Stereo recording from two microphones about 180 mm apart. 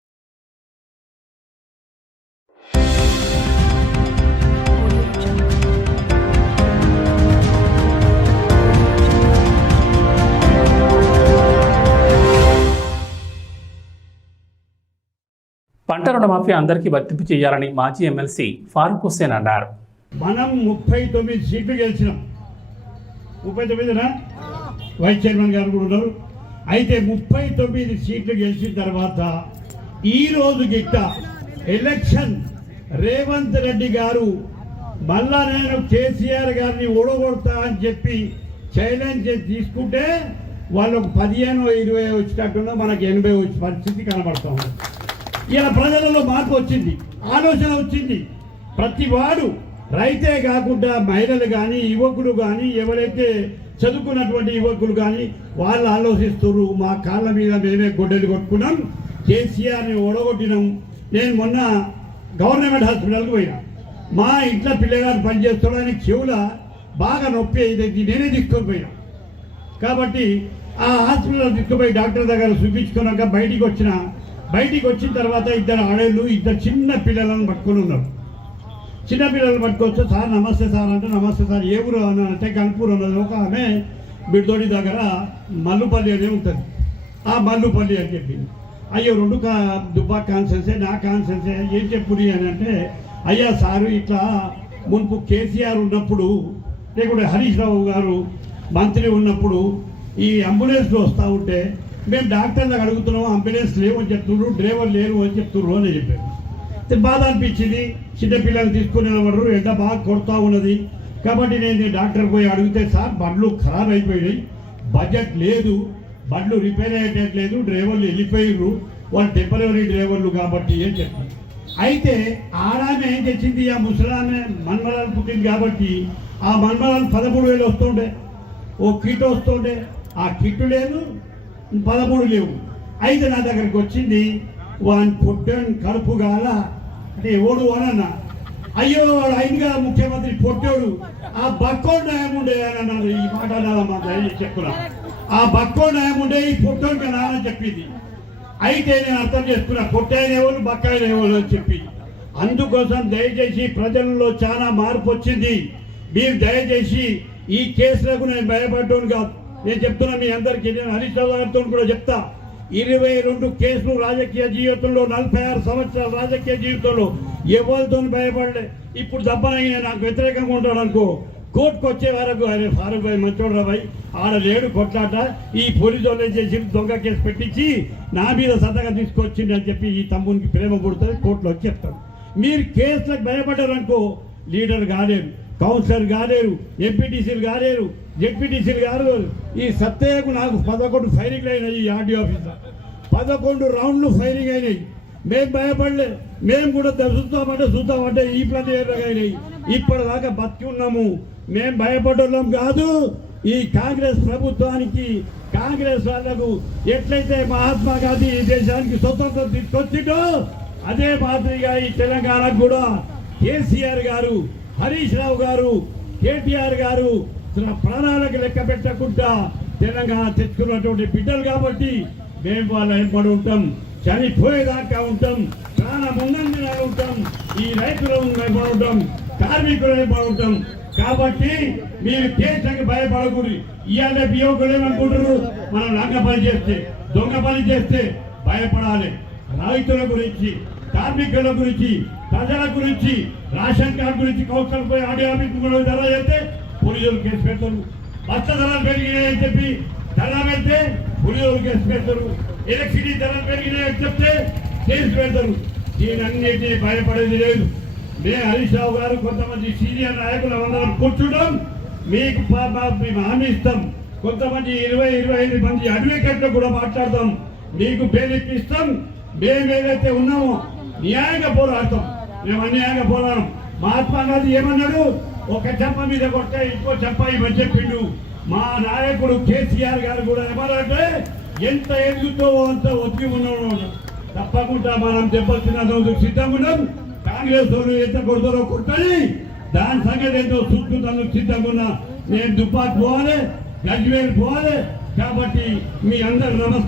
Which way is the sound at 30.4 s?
60° left (ahead or behind).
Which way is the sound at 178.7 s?
50° left (ahead or behind).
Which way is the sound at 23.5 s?
55° left (ahead or behind).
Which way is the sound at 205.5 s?
50° left (ahead or behind).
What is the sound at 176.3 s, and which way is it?
A man's voice, 50° left (ahead or behind).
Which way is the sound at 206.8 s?
55° left (ahead or behind).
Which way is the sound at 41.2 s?
65° left (ahead or behind).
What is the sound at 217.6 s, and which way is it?
A man's voice, 50° left (ahead or behind).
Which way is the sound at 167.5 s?
55° left (ahead or behind).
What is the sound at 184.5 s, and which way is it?
A man's voice, 50° left (ahead or behind).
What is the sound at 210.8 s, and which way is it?
A man's voice, 50° left (ahead or behind).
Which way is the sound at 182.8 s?
50° left (ahead or behind).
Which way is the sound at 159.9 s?
55° left (ahead or behind).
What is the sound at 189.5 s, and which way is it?
A man's voice, 55° left (ahead or behind).